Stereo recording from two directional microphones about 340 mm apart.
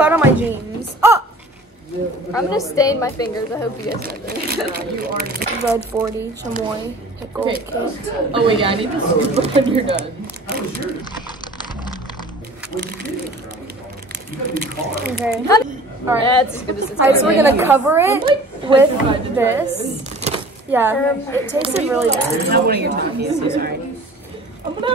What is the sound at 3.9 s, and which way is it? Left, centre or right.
Speech, right.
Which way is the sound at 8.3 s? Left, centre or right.
Centre.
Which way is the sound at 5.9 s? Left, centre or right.
Centre.